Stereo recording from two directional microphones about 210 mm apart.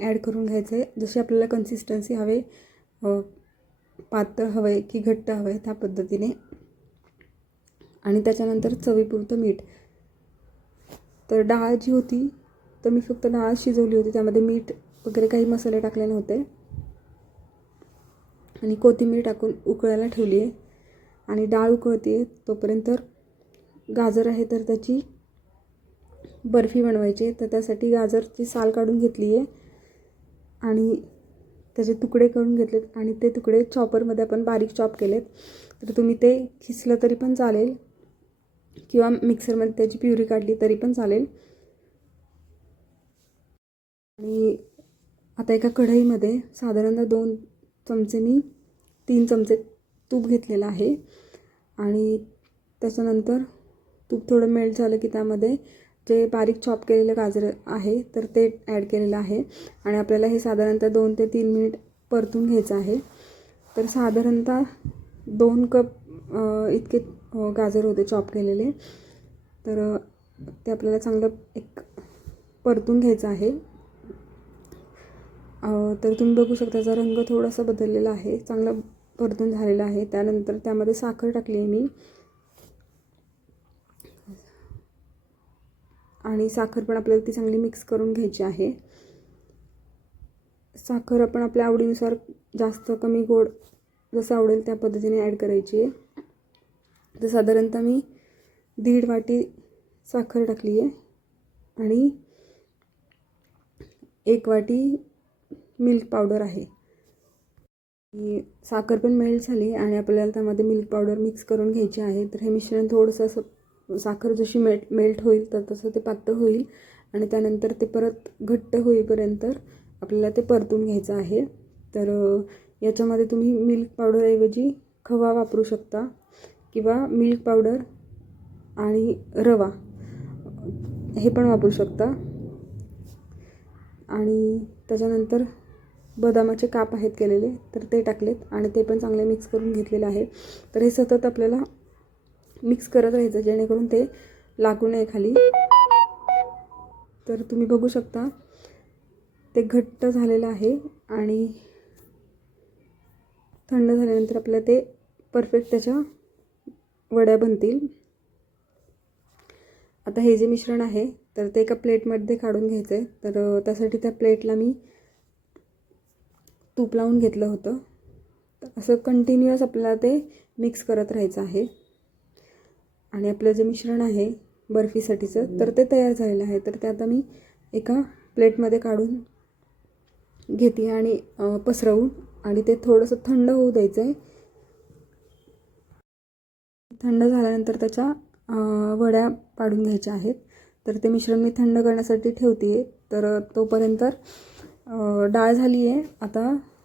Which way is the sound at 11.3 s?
15° right (ahead or behind).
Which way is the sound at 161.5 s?
10° right (ahead or behind).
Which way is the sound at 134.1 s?
5° right (ahead or behind).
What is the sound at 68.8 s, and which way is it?
A woman's voice, centre (ahead or behind).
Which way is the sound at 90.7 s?
10° right (ahead or behind).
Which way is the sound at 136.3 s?
10° right (ahead or behind).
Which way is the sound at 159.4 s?
10° right (ahead or behind).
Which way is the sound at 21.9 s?
15° right (ahead or behind).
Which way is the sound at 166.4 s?
10° right (ahead or behind).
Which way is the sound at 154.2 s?
10° right (ahead or behind).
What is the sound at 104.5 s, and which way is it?
Speech, 10° right (ahead or behind).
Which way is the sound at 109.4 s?
10° right (ahead or behind).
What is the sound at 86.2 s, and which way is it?
A woman's voice, 10° right (ahead or behind).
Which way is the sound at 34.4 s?
10° right (ahead or behind).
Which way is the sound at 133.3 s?
10° right (ahead or behind).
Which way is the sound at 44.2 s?
Centre (ahead or behind).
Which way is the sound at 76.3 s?
10° right (ahead or behind).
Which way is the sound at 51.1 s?
5° right (ahead or behind).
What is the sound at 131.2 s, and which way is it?
A woman's voice, 10° right (ahead or behind).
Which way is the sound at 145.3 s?
45° right (ahead or behind).